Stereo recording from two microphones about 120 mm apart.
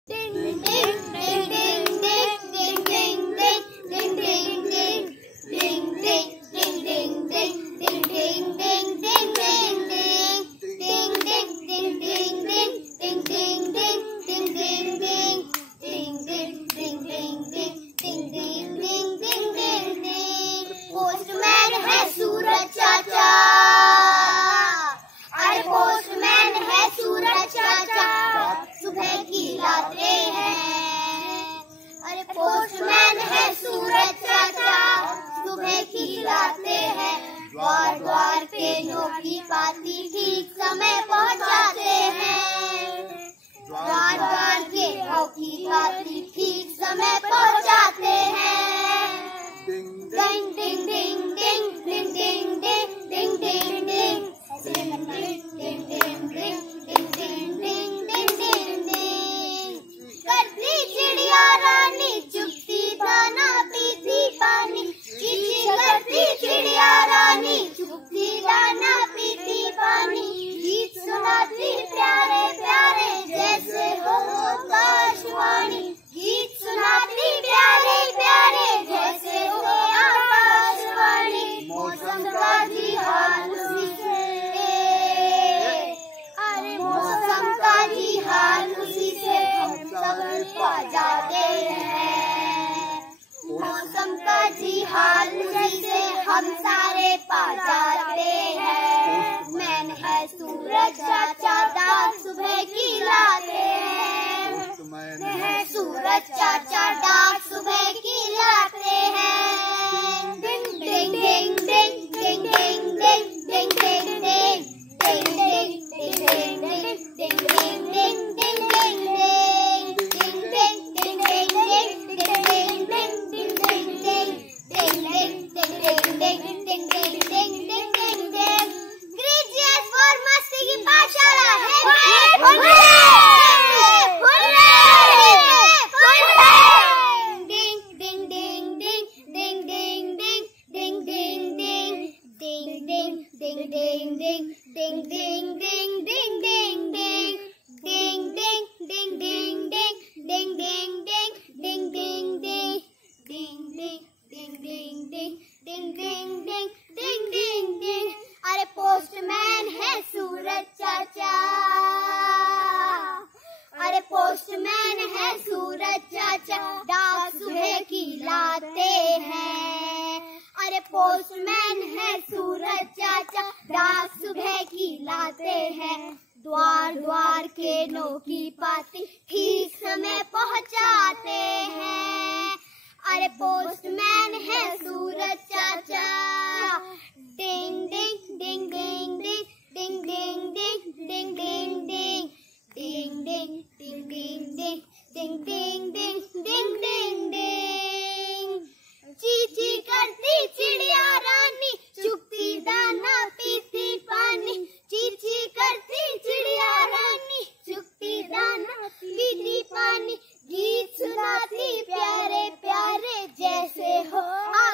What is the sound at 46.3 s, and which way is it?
Child singing, 15° right (ahead or behind).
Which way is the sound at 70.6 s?
20° right (ahead or behind).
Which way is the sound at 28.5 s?
20° right (ahead or behind).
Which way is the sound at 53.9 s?
20° right (ahead or behind).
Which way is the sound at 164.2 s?
25° right (ahead or behind).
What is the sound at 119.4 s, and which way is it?
Child singing, 5° right (ahead or behind).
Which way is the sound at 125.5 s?
15° right (ahead or behind).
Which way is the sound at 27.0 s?
10° left (ahead or behind).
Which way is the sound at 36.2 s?
10° left (ahead or behind).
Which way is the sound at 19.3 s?
15° right (ahead or behind).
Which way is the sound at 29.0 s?
5° right (ahead or behind).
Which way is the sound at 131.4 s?
15° right (ahead or behind).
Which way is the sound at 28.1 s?
5° left (ahead or behind).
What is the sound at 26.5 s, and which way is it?
Child singing, 10° right (ahead or behind).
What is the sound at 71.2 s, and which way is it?
Child singing, 5° right (ahead or behind).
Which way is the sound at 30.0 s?
5° left (ahead or behind).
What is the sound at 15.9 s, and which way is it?
Child singing, 25° right (ahead or behind).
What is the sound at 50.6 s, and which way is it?
Music, centre (ahead or behind).